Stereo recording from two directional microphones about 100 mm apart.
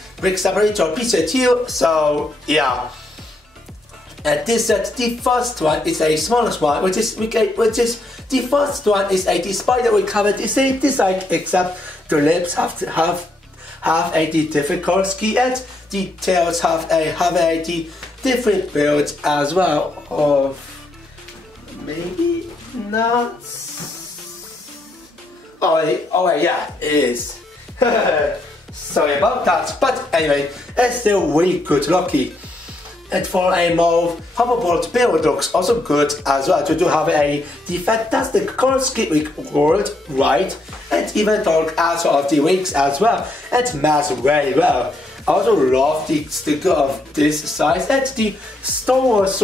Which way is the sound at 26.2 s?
30° left (ahead or behind).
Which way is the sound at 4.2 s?
Centre (ahead or behind).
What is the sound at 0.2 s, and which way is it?
Speech, centre (ahead or behind).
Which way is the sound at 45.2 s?
5° right (ahead or behind).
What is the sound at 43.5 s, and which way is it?
Speech, 25° right (ahead or behind).